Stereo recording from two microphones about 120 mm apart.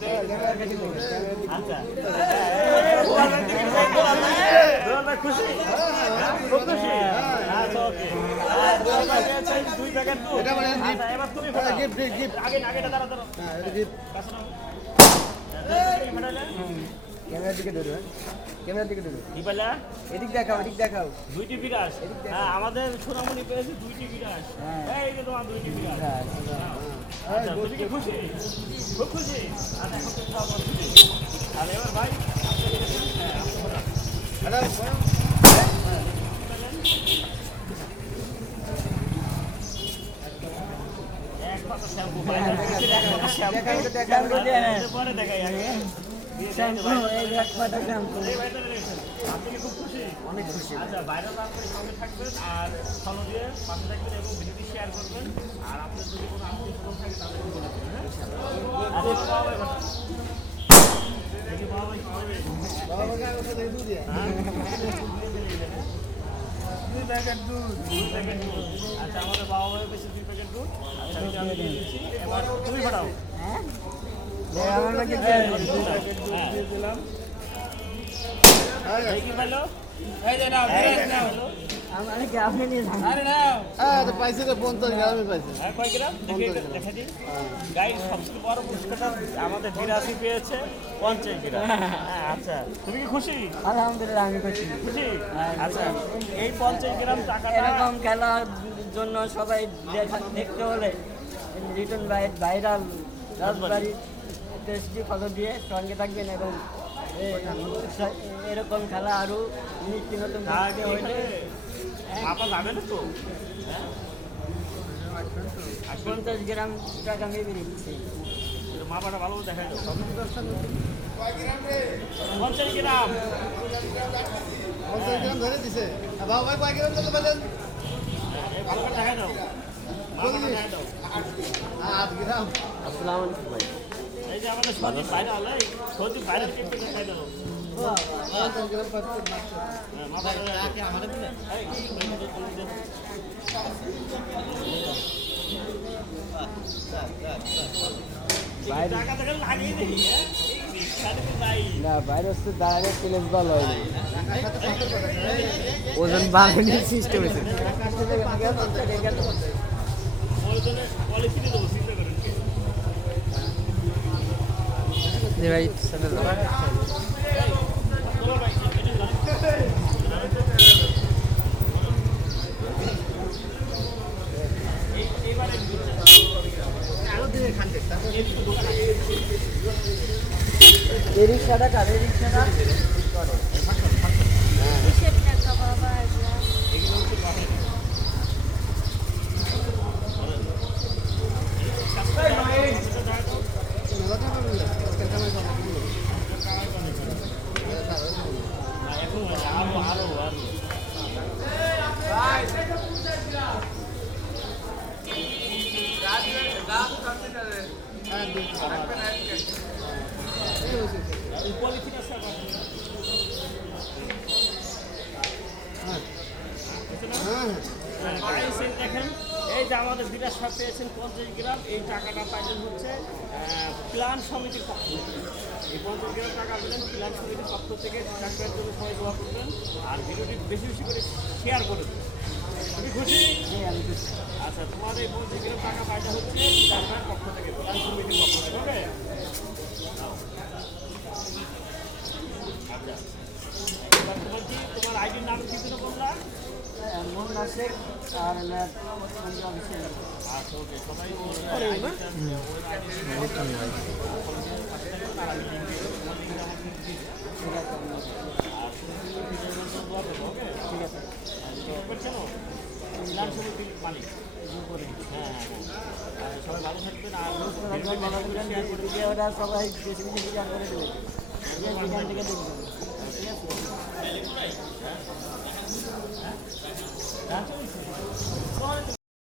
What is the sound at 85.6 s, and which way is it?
Speech, 55° left (ahead or behind).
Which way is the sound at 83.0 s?
45° left (ahead or behind).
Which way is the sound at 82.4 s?
25° left (ahead or behind).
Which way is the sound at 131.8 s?
30° left (ahead or behind).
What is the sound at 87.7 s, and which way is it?
Speech, 60° left (ahead or behind).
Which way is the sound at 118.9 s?
25° left (ahead or behind).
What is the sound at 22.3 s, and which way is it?
Speech, 40° left (ahead or behind).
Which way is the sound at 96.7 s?
30° left (ahead or behind).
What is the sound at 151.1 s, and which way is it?
Speech, 65° left (ahead or behind).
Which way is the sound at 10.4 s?
5° left (ahead or behind).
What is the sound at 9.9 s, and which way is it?
Speech, 35° left (ahead or behind).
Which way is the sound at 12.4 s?
40° left (ahead or behind).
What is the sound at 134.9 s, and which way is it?
Speech, 40° left (ahead or behind).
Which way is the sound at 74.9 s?
15° left (ahead or behind).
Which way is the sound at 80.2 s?
55° left (ahead or behind).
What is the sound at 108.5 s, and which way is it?
A man's voice, centre (ahead or behind).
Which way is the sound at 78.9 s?
20° left (ahead or behind).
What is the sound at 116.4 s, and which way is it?
Speech, centre (ahead or behind).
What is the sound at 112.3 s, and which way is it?
Speech, 20° left (ahead or behind).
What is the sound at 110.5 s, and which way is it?
A woman's voice, 30° left (ahead or behind).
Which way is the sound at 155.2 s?
45° left (ahead or behind).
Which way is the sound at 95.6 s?
15° left (ahead or behind).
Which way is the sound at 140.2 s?
45° left (ahead or behind).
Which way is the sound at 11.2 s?
25° left (ahead or behind).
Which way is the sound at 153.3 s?
50° left (ahead or behind).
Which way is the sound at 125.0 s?
30° left (ahead or behind).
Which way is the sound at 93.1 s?
40° left (ahead or behind).